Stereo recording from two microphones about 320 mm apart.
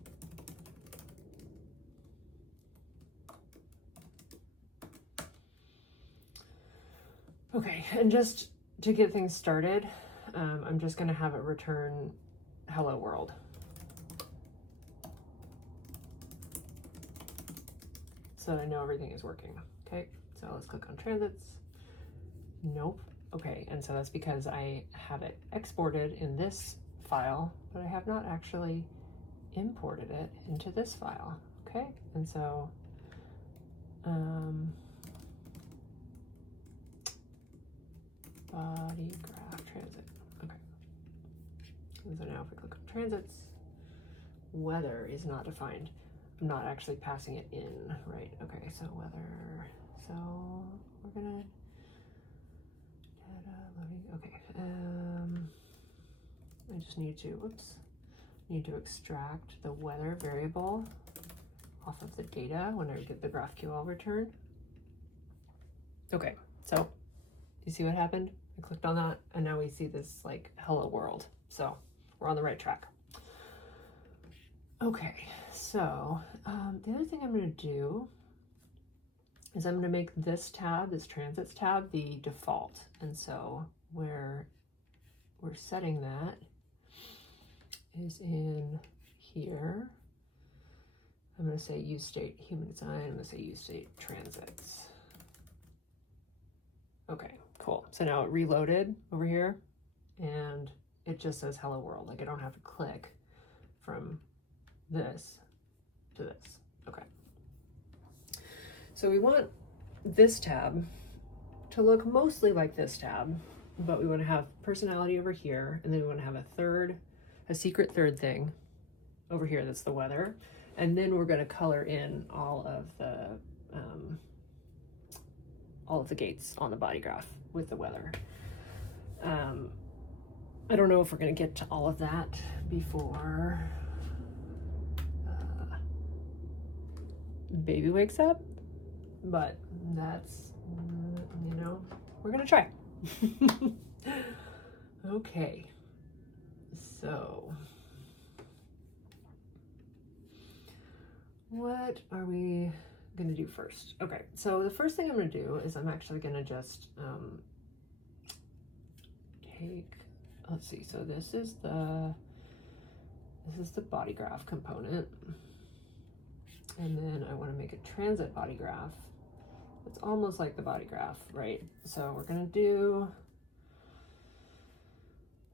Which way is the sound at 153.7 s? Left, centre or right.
Centre.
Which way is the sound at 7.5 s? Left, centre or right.
Centre.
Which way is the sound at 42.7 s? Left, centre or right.
Centre.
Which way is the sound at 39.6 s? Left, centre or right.
Centre.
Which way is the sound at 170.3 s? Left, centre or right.
Centre.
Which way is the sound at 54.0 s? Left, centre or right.
Centre.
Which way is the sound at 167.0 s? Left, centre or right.
Centre.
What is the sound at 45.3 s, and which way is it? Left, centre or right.
Speech, left.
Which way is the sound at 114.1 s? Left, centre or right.
Left.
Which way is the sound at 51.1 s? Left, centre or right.
Centre.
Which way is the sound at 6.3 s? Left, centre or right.
Centre.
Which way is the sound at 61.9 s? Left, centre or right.
Centre.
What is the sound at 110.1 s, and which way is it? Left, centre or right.
Speech, left.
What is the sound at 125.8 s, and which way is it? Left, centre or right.
Speech, left.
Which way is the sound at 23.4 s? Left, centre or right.
Centre.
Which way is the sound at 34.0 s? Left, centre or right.
Centre.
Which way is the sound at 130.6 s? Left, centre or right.
Left.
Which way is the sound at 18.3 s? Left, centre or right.
Centre.